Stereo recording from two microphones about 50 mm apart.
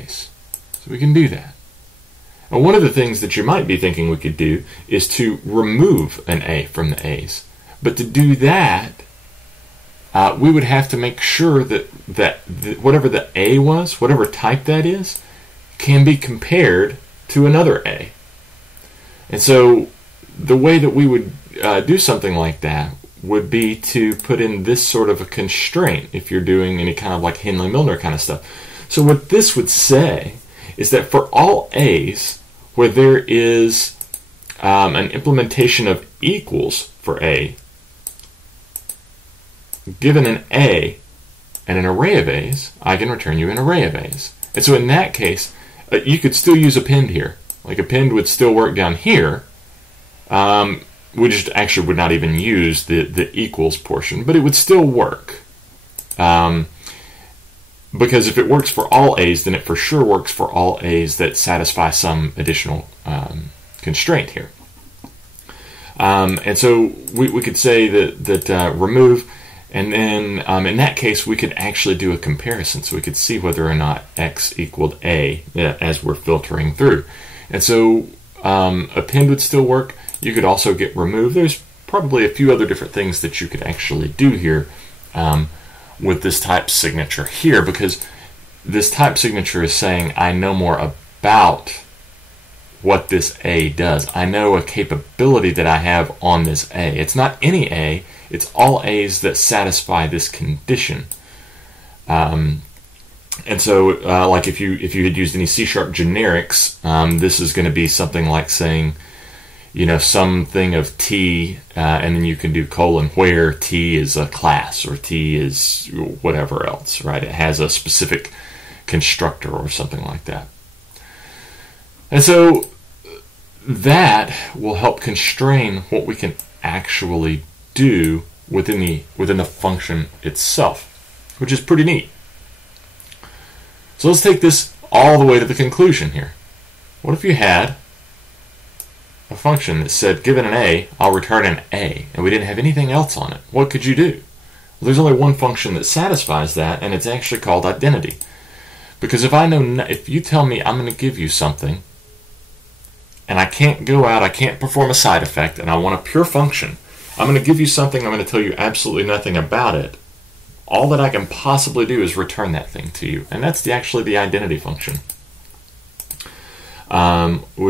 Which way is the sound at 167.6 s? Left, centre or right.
Right.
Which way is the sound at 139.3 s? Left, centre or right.
Centre.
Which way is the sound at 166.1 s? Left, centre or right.
Right.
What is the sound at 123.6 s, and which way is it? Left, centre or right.
Speech, centre.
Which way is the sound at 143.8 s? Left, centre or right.
Centre.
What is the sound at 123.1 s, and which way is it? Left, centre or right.
Burping, centre.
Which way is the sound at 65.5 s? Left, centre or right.
Right.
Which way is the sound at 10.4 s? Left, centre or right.
Centre.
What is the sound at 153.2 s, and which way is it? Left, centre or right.
Speech, centre.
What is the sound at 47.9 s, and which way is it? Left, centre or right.
Speech, right.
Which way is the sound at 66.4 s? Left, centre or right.
Right.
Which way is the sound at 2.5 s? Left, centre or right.
Right.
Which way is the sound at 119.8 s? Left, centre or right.
Centre.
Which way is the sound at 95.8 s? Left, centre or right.
Centre.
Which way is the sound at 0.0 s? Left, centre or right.
Centre.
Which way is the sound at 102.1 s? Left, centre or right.
Centre.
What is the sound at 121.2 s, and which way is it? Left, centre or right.
Snort, centre.